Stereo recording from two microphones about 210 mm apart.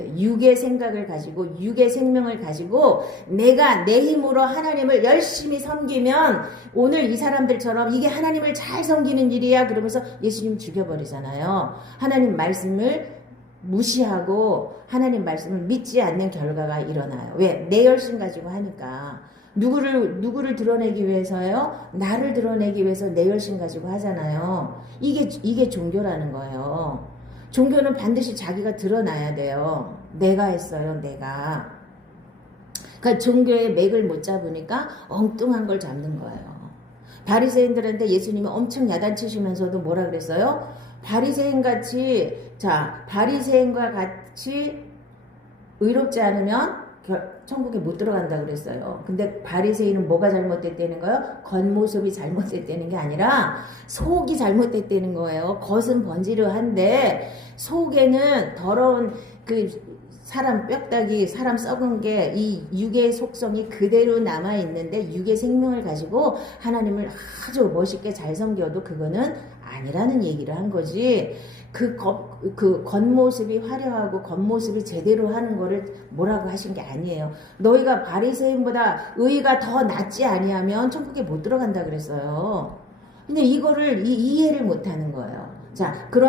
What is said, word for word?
육의 생각을 가지고 육의 생명을 가지고 내가 내 힘으로 하나님을 열심히 섬기면 오늘 이 사람들처럼 이게 하나님을 잘 섬기는 일이야 그러면서 예수님 죽여버리잖아요. 하나님 말씀을 무시하고 하나님 말씀을 믿지 않는 결과가 일어나요. 왜? 내 열심 가지고 하니까. 누구를 누구를 드러내기 위해서요? 나를 드러내기 위해서 내 열심 가지고 하잖아요. 이게 이게 종교라는 거예요. 종교는 반드시 자기가 드러나야 돼요. 내가 했어요, 내가. 그러니까 종교의 맥을 못 잡으니까 엉뚱한 걸 잡는 거예요. 바리새인들한테 예수님이 엄청 야단치시면서도 뭐라 그랬어요? 바리새인 같이 자 바리새인과 같이 의롭지 않으면 천국에 못 들어간다 그랬어요. 근데 바리새인은 뭐가 잘못됐다는 거예요? 겉모습이 잘못됐다는 게 아니라 속이 잘못됐다는 거예요. 겉은 번지르한데 속에는 더러운 그 사람 뼈다귀, 사람 썩은 게 이 육의 속성이 그대로 남아 있는데 육의 생명을 가지고 하나님을 아주 멋있게 잘 섬겨도 그거는 아니라는 얘기를 한 거지. 그, 겉, 그 겉모습이 화려하고 겉모습이 제대로 하는 거를 뭐라고 하신 게 아니에요. 너희가 바리새인보다 의가 더 낫지 아니하면 천국에 못 들어간다 그랬어요. 근데 이거를 이, 이해를 못 하는 거예요. 자, 그런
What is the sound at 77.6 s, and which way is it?
A woman's voice, 15° right (ahead or behind).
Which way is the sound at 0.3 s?
20° right (ahead or behind).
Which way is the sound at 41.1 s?
20° right (ahead or behind).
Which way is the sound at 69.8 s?
20° right (ahead or behind).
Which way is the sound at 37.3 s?
20° right (ahead or behind).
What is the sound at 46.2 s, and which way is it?
A woman's voice, 20° right (ahead or behind).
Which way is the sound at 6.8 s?
20° right (ahead or behind).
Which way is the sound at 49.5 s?
20° right (ahead or behind).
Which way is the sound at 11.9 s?
20° right (ahead or behind).